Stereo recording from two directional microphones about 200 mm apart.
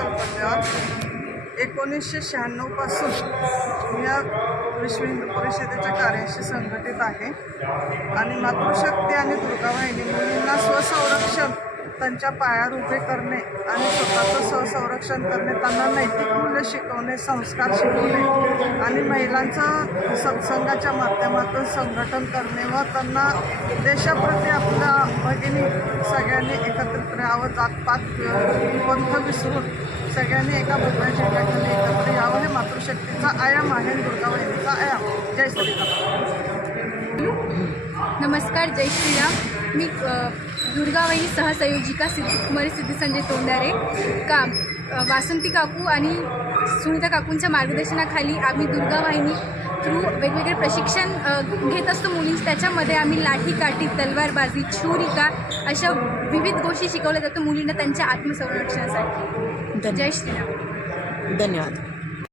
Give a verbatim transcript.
एकोणीसशे शहाण्णव पासून या विश्व हिंदू परिषदेच्या कार्याशी संघटित आहे आणि मातृशक्ती आणि दुर्गावाहिनी मुलींना स्वसंरक्षण त्यांच्या पायावर उभे करणे आणि स्वतःचं स्वसंरक्षण करणे, त्यांना नैतिक मूल्य शिकवणे, संस्कार शिकवणे आणि महिलांचं सत्संगाच्या माध्यमातून संघटन करणे व त्यांना देशाप्रती आपल्या भगिनी सगळ्यांनी एकत्रित राहावं, जातपात पंथ विसरून सगळ्यांनी एका भगव्याच्या खाली एकत्र यावं, हे मातृशक्तीचा आयाम आहे, दुर्गावाहिनीचा आयाम. जय श्रीराम. नमस्कार, जय श्रीराम. मी दुर्गावाहिनी सहसंयोजिका सिद्धकुमारी सिद्धी संजय तोंडारे. का वासंती काकू आणि सुनीता काकूंच्या मार्गदर्शनाखाली आम्ही दुर्गावाहिनी थ्रू वेगवेगळे प्रशिक्षण घेत असतो मुलींची. त्याच्यामध्ये आम्ही लाठी काठी, तलवारबाजी, छुरिका अशा विविध गोष्टी शिकवल्या जातो मुलींना त्यांच्या आत्मसंरक्षणासाठी. जय श्रीराम. धन्यवाद.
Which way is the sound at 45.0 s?
10° left (ahead or behind).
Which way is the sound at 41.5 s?
5° left (ahead or behind).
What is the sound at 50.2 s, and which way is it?
A woman's voice, 5° left (ahead or behind).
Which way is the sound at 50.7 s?
25° left (ahead or behind).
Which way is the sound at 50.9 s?
10° left (ahead or behind).